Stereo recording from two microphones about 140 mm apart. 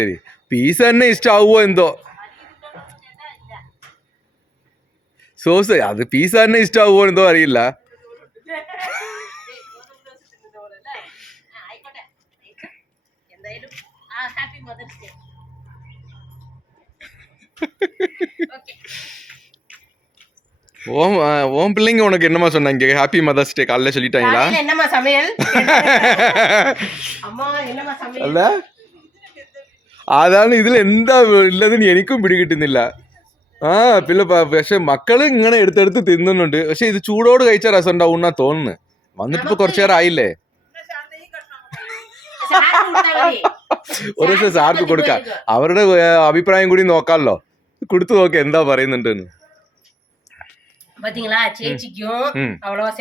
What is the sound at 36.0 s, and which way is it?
Speech, 15° left (ahead or behind).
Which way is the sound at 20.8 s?
Centre (ahead or behind).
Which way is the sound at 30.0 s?
Centre (ahead or behind).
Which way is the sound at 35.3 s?
25° left (ahead or behind).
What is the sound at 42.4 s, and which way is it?
Snicker, centre (ahead or behind).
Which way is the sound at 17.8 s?
Centre (ahead or behind).